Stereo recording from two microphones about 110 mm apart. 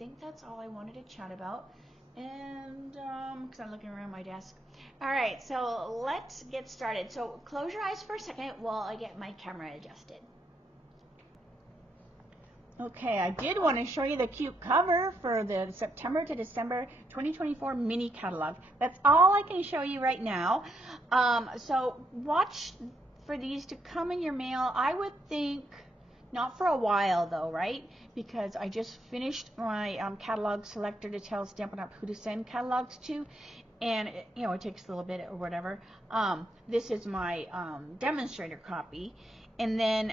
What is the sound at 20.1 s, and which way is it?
A woman's voice, 10° right (ahead or behind).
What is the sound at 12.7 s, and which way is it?
A woman's voice, 15° right (ahead or behind).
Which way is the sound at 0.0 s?
Centre (ahead or behind).